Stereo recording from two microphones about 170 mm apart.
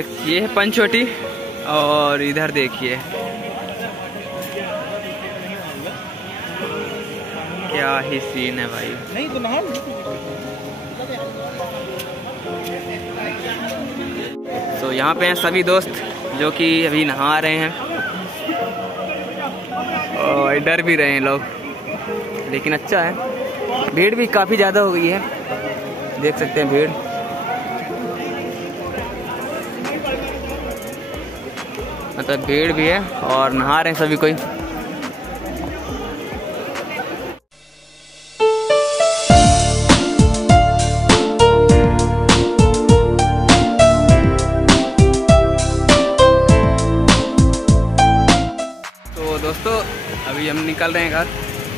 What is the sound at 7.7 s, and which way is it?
Speech, 10° left (ahead or behind).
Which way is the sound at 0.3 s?
Centre (ahead or behind).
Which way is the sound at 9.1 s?
70° left (ahead or behind).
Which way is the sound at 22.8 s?
20° right (ahead or behind).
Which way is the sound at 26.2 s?
15° right (ahead or behind).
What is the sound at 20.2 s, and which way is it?
Speech, centre (ahead or behind).